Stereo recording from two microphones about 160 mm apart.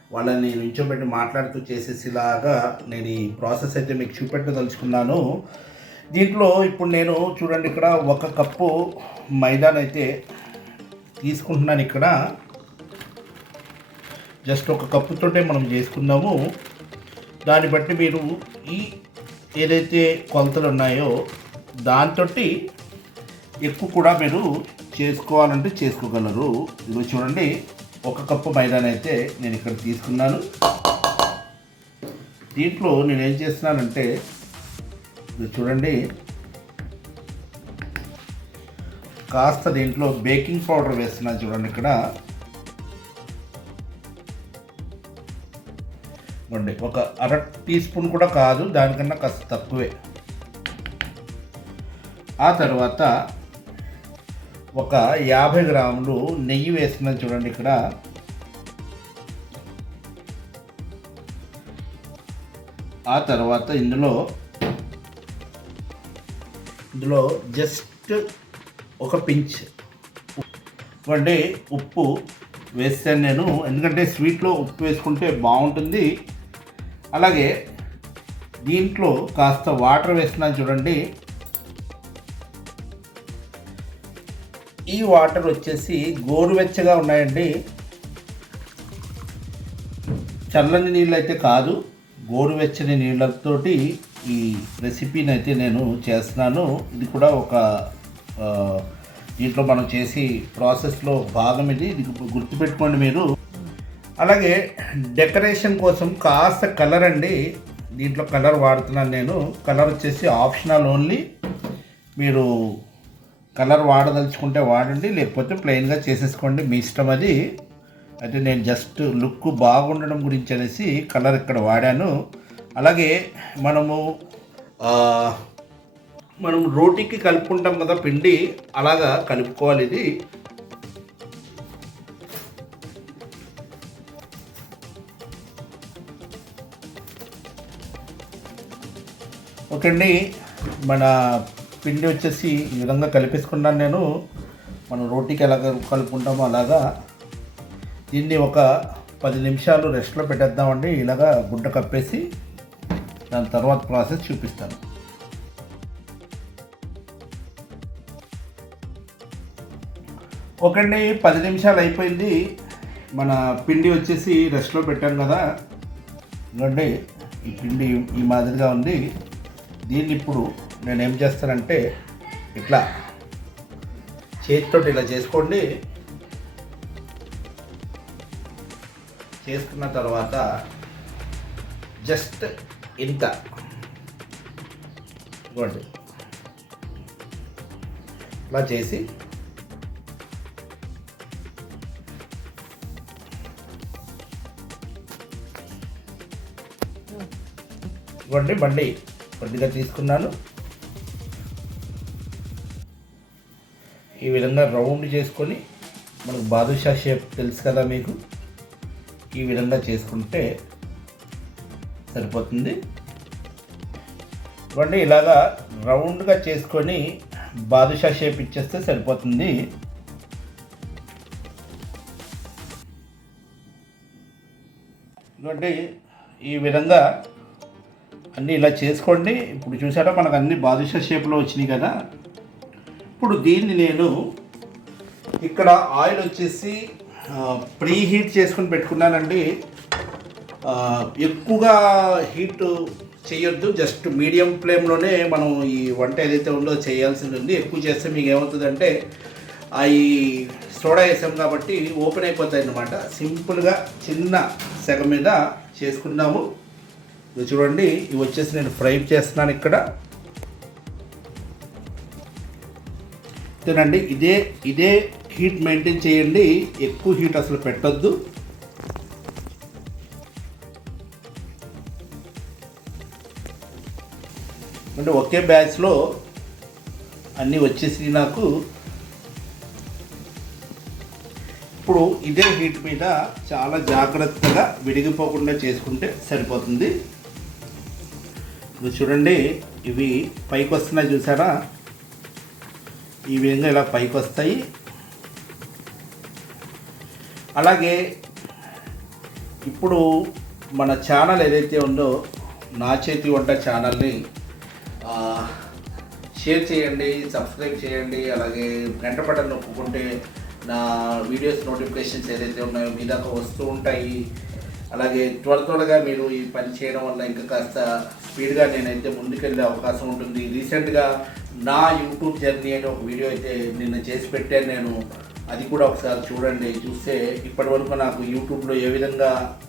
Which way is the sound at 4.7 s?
25° left (ahead or behind).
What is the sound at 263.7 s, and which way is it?
Speech, 15° right (ahead or behind).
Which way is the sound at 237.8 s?
Centre (ahead or behind).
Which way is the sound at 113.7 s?
10° left (ahead or behind).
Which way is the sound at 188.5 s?
10° left (ahead or behind).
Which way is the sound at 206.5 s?
15° left (ahead or behind).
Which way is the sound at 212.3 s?
Centre (ahead or behind).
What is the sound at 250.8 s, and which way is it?
Speech, centre (ahead or behind).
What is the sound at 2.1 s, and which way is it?
Speech, 5° right (ahead or behind).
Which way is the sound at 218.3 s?
10° left (ahead or behind).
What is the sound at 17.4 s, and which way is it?
A man's voice, 40° left (ahead or behind).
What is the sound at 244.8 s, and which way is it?
Speech, centre (ahead or behind).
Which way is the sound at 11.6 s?
40° left (ahead or behind).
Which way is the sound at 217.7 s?
10° left (ahead or behind).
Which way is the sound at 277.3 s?
5° left (ahead or behind).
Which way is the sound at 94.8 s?
5° right (ahead or behind).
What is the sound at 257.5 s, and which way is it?
Speech, 5° right (ahead or behind).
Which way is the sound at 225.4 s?
Centre (ahead or behind).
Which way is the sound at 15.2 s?
40° left (ahead or behind).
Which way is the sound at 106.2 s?
20° left (ahead or behind).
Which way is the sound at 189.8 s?
Centre (ahead or behind).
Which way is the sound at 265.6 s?
20° right (ahead or behind).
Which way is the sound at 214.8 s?
10° left (ahead or behind).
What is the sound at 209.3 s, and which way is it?
Speech, centre (ahead or behind).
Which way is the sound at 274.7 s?
Centre (ahead or behind).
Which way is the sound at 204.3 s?
15° left (ahead or behind).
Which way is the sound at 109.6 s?
20° left (ahead or behind).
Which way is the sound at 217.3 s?
Centre (ahead or behind).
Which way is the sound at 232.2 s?
Centre (ahead or behind).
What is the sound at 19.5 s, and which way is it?
Speech, 40° left (ahead or behind).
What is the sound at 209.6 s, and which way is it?
Speech, 10° left (ahead or behind).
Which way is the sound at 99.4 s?
Centre (ahead or behind).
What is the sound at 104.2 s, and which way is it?
Speech, 10° left (ahead or behind).